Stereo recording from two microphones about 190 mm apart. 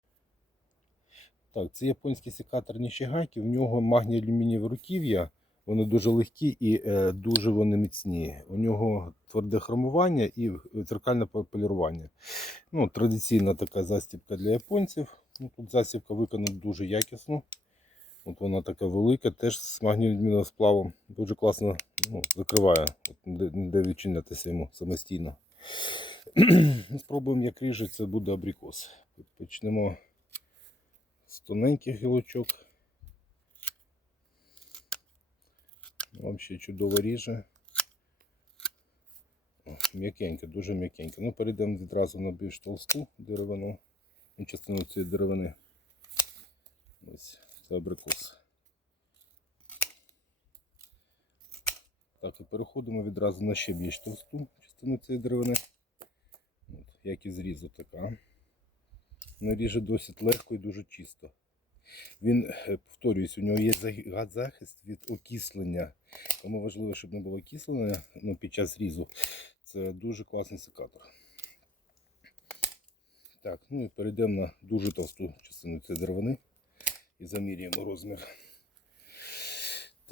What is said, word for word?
Так, це японський секатор Нішігакі, в нього магній-алюмінієве руків'я, вони дуже легкі і е, дуже вони міцні. У нього тверде хромування і дзеркальне полірування. Ну, традиційна така застібка для японців. Ну, тут застібка виконана дуже якісно. От вона така велика, теж з магній-алюмінієвим сплавом. Дуже класно, ну, закриває, от, де відчинятися йому самостійно. Спробуємо, як ріже, це буде абрикос. Почнемо з тоненьких гілочок. Взагалі чудово ріже. М'якенько, дуже м'якенько. Ну, перейдемо відразу на більш толсту деревину, частину цієї деревини. Ось, це абрикос. Так, і переходимо відразу на ще більш товсту частину цієї деревини. От, як і зрізу така. Вона ріже досить легко і дуже чисто. Він, повторююсь, у нього є захист від окислення. Тому важливо, щоб не було окислення, ну, під час різу. Це дуже класний секатор. Так, ну і перейдемо на дуже товсту частину цієї деревини і замірюємо розмір.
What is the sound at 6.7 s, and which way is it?
Speech, 25° left (ahead or behind).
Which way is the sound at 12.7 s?
45° left (ahead or behind).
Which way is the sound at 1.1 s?
35° left (ahead or behind).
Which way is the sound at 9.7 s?
40° left (ahead or behind).